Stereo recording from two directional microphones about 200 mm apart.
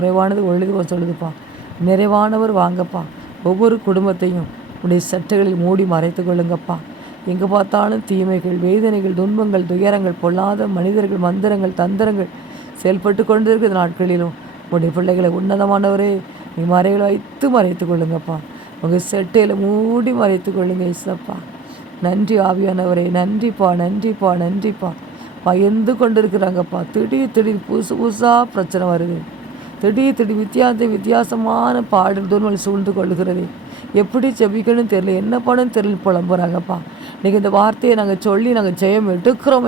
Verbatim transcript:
நிறைவானது ஒழுதுவா சொல்லுதுப்பா. நிறைவானவர் வாங்கப்பா. ஒவ்வொரு குடும்பத்தையும் உடைய சட்டைகளில் மூடி மறைத்து கொள்ளுங்கப்பா. எங்கே பார்த்தாலும் தீமைகள், வேதனைகள், துன்பங்கள், துயரங்கள், பொல்லாத மனிதர்கள், மந்திரங்கள், தந்திரங்கள் செயல்பட்டு கொண்டிருக்கிற நாட்களிலும் உடைய பிள்ளைகளை உன்னதமானவரே நீ மறைகளை வைத்து மறைத்து கொள்ளுங்கப்பா. உங்கள் செட்டையில் மூடி மறைத்து கொள்ளுங்க இயேசப்பா. நன்றி ஆவியானவரே, நன்றிப்பா நன்றிப்பா நன்றிப்பா. பயந்து கொண்டு இருக்கிறாங்கப்பா. திடீர் திடீர் புதுசு புதுசாக பிரச்சனை வருது. திடீர் திடீர் வித்தியாச வித்தியாசமான பாடல் துன்பங்கள் சூழ்ந்து கொள்ளுகிறது. எப்படி ஜெபிக்கணும்னு தெரியல, என்ன பண்ணணும்னு தெரியல புலம்புறாங்கப்பா. இன்றைக்கி இந்த வார்த்தையை நாங்கள் சொல்லி நாங்கள் ஜெயம் எடுக்கிறோம்.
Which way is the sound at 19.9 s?
20° right (ahead or behind).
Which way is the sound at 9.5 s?
25° right (ahead or behind).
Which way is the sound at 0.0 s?
20° right (ahead or behind).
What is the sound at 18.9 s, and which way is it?
Speech, 25° right (ahead or behind).